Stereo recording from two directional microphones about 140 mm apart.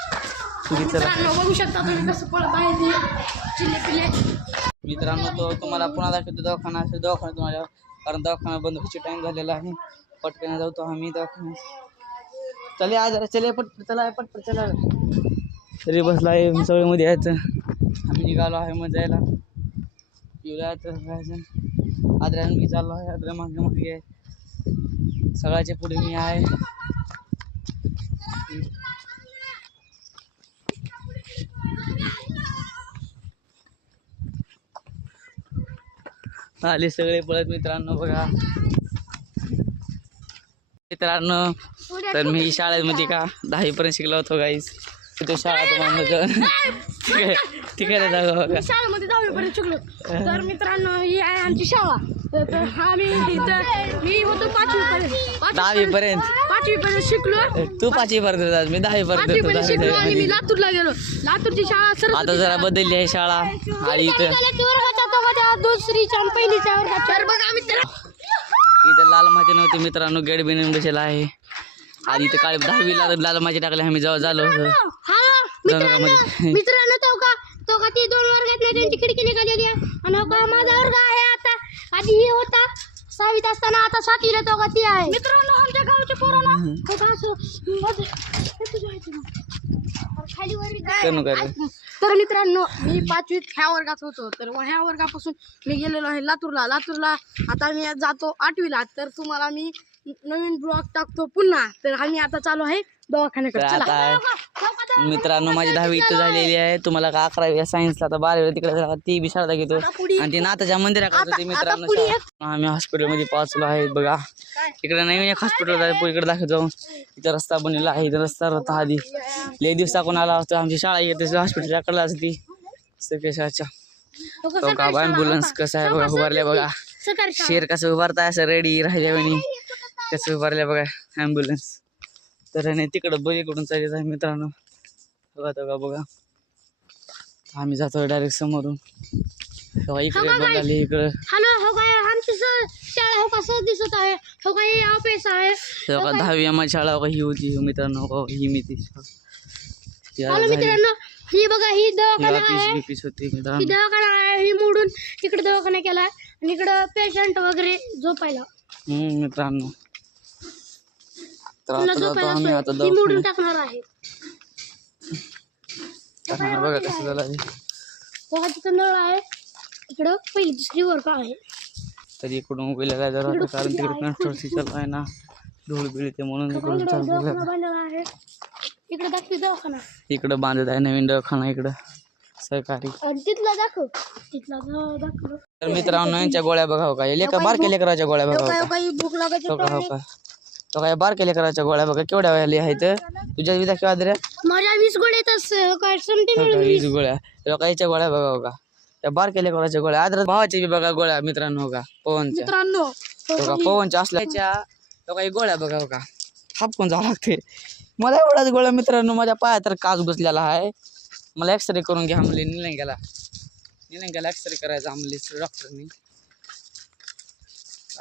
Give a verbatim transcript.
मित्रांनो बघू शकता तुम्ही कसं पळत आहे ते चिल्ले पिल्ले. मित्रांनो तो तुम्हाला पुन्हा दाखवतो दवाखाना असेल दवाखाना तुम्हाला, कारण दवाखाना बंद व्हायची टाइम झालेला आहे. पटकन जातो आम्ही दवाखान्यात. चले आज चले पट चला पटपट चला. तरी बसला आहे सगळ्यामध्ये यायचं. आम्ही निघालो आहे मग जायला येऊयाचं जायचं. आद्रा मी चाललो आहे, आद्रा मागे मागे आहे, सगळ्याच्या पुढे मी आहे. आले सगळे पळत मित्रांनो बघा. मित्रांनो तर मी शाळेमध्ये का दहावी पर्यंत शिकलो होतो गाईस. तो शाळा तुम्हाला तिकडे जागा बघा. शाळेमध्ये दहावी पर्यंत शिकलो. तर मित्रांनो ही आहे आमची शाळा. तर आम्ही इथं मी होतो पाचवी पर्यंत दहावी पर्यंत पाचवी पर्यंत शिकलो. तू पाचवी पर्यंत मी दहावी पर्यंत शिकलो आणि मी लातूरला गेलो. लातूरची शाळा सर आता जरा बदलली आहे शाळा. आणि इथं दुसरीच्या पहिलीच्या इथं लाल माती नव्हती मित्रांनो, गेट बिन बसेला आहे. आणि इथं काळी दहावीला लाल माती टाकले आम्ही जेव्हा झालो होतो मित्रांनो. तो का तो का ती दोन वर्गात नाही त्यांची खिडकी निघालेली आहे. आणि माझा वर्ग आहे आता. आधी हे होता सहावीत असताना, आता सातवीला तो का ती आहे. मित्रांनो आमच्या गावच्या पोरांना खाली वर. तर मित्रांनो मी पाचवीत ह्या वर्गात होतो. तर ह्या वर्गापासून मी गेलेलो आहे लातूरला. लातूरला आता मी जातो आठवीला. तर तुम्हाला मी नवीन ब्लॉग टाकतो पुन्हा. तर आम्ही आता चालू आहे दवाखान्याकडे. मित्रांनो माझी दहावी इथं झालेली आहे. तुम्हाला का अकरावी सायन्सला आता बारावीला तिकडे ती बी शाळा घेतो. आणि ती नाताच्या मंदिराकडे होती मित्रांनो. आम्ही हॉस्पिटलमध्ये पोहोचलो आहे बघा. इकडे नवीन एक हॉस्पिटल आहे, इकडे दाखवतो. इथं रस्ता बनलेला आहे. इथं रस्ता होता आधी लय दिवसा कोण आला होता. आमची शाळा येते हॉस्पिटलकडे असती सकेशाच्या. तो का ॲम्ब्युलन्स कसं आहे बघा उभारल्या बघा. शेर कसं उभारताय असं रेडी राहिल्या म्हणे कसं उभारल्या बघा ॲम्ब्युलन्स. तर नाही तिकडं बळीकडून चालत आहे मित्रांनो बघा. तो का बघा आम्ही जातो डायरेक्ट समोरून. इकडे बघाली इकडं दहावी आम्हाला शाळा ही होती मित्रांनो. ही मी ती ही बघा ही दवाखाना ही मोडून तिकडे दवाखाना केलाय. आणि इकडं पेशंट वगैरे झोपायला मित्रांनो. मोडून टाकणार आहे बघा कसं झालं आहे. तिथं नळ आहे इकडं पहिली दुसरी वर्ग आहे. तरी इकडून गेलेला जरा कारण तिकडे कन्स्ट्रक्शन चालू आहे ना धूळ बिळते म्हणून इकडून चालू आहे. इकडे दाखवी दवाखाना इकडं बांधत आहे नवीन दवाखाना इकडं सरकारी. तिथला दाखव तिथला दाखव. तर मित्रांनो यांच्या गोळ्या बघाव का लेकर बारक्या लेकराच्या गोळ्या बघाव भूक लागायची का. तो काय बारक्या लेकराच्या गोळ्या बघा केवढ्या वेळा आहेत. तुझ्या विधा किंवा दे माझ्या वीस गोळ्या वीस गोळ्या लोकांच्या गोळ्या बघा का. त्या बारक्या लेकराच्या गोळ्या आद्र भावाच्या बघा गोळ्या मित्रांनो का पवनच्या मित्रांनो पवनच्या असल्याच्या तो काही गोळ्या बघा का. हापकून जावं लागते मला एवढाच गोळ्या मित्रांनो. माझ्या पायात तर काच बसलेला आहे. मला एक्सरे करून घ्या म्हणले निलंग्याला निलंग्याला एक्सरे करायचा म्हणले डॉक्टरनी.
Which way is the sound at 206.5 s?
40° right (ahead or behind).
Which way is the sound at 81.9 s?
60° left (ahead or behind).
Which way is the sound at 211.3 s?
5° right (ahead or behind).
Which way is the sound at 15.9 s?
45° left (ahead or behind).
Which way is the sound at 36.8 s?
75° right (ahead or behind).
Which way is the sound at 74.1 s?
35° right (ahead or behind).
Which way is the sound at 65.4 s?
40° left (ahead or behind).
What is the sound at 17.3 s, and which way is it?
Speech, 30° right (ahead or behind).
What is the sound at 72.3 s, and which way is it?
A man's voice, 30° right (ahead or behind).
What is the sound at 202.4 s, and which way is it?
Speech, 5° right (ahead or behind).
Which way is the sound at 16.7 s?
65° left (ahead or behind).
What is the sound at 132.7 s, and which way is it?
Speech, 10° right (ahead or behind).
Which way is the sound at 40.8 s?
15° right (ahead or behind).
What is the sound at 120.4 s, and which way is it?
Speech, 30° right (ahead or behind).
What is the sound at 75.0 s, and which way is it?
Groan, 40° left (ahead or behind).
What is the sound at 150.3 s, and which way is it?
A woman's voice, 50° right (ahead or behind).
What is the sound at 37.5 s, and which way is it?
Speech, 40° right (ahead or behind).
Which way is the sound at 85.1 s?
75° right (ahead or behind).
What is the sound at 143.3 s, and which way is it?
Child singing, 30° right (ahead or behind).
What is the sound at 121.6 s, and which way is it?
Speech, 30° right (ahead or behind).